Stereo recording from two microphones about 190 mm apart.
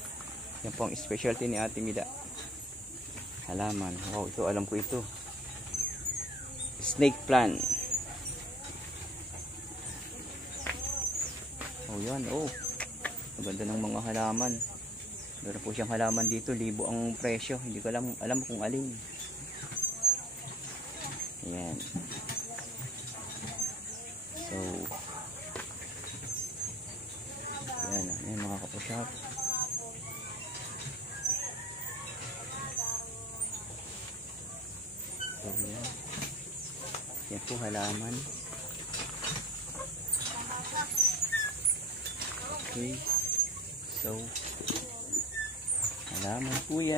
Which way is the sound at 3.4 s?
Centre (ahead or behind).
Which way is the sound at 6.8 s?
5° left (ahead or behind).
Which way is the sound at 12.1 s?
Centre (ahead or behind).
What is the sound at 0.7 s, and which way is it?
Speech, centre (ahead or behind).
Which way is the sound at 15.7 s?
Centre (ahead or behind).